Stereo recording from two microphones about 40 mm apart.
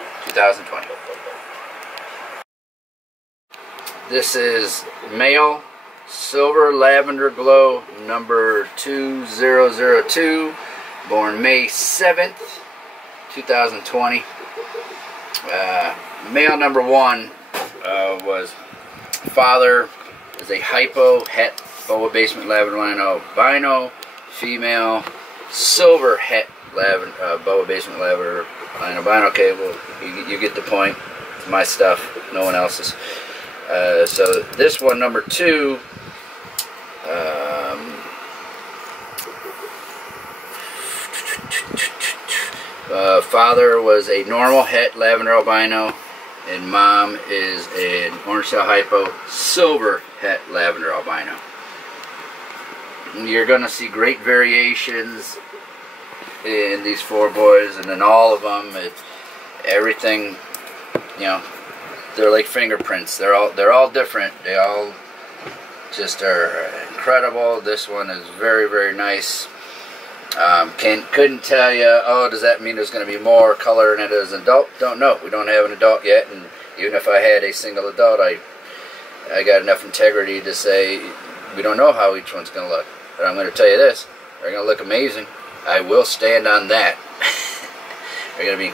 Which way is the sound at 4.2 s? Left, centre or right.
Centre.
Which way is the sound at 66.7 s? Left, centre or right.
Centre.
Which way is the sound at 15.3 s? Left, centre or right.
Centre.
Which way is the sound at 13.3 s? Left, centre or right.
Centre.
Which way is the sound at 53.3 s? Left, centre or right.
Centre.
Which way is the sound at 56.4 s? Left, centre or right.
Centre.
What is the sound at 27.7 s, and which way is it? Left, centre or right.
Speech, centre.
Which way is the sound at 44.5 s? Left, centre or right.
Centre.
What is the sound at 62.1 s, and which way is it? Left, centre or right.
Speech, centre.